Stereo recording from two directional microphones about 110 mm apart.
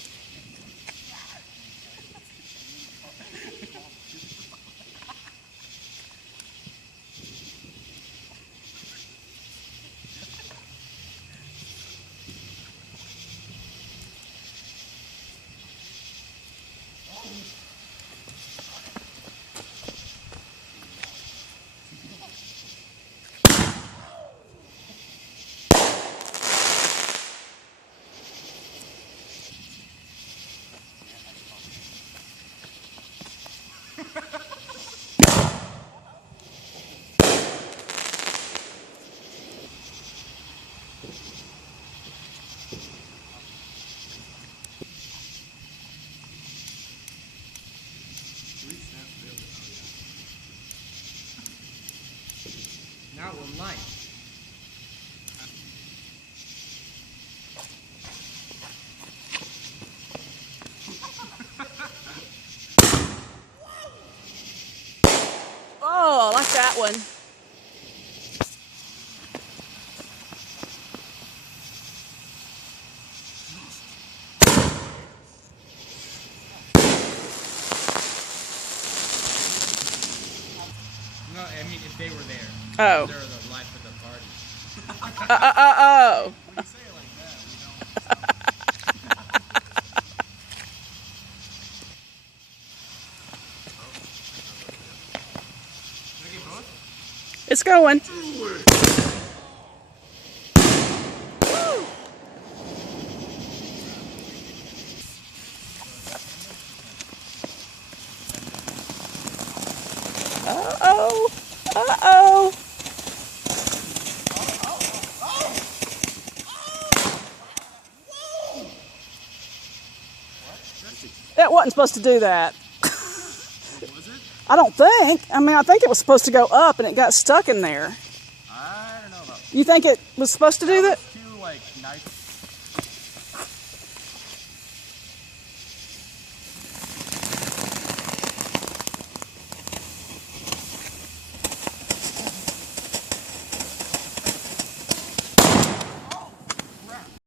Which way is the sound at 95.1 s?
10° right (ahead or behind).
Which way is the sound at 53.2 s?
15° right (ahead or behind).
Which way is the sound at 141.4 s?
20° right (ahead or behind).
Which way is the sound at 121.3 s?
35° left (ahead or behind).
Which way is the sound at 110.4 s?
20° left (ahead or behind).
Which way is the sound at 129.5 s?
30° left (ahead or behind).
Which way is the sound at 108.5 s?
10° right (ahead or behind).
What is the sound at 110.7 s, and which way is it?
Horse, 20° left (ahead or behind).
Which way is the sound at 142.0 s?
35° right (ahead or behind).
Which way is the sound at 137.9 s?
10° left (ahead or behind).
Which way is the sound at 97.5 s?
Centre (ahead or behind).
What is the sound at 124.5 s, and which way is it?
Speech, 30° left (ahead or behind).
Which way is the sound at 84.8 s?
10° left (ahead or behind).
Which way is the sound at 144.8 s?
45° right (ahead or behind).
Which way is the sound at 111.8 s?
20° left (ahead or behind).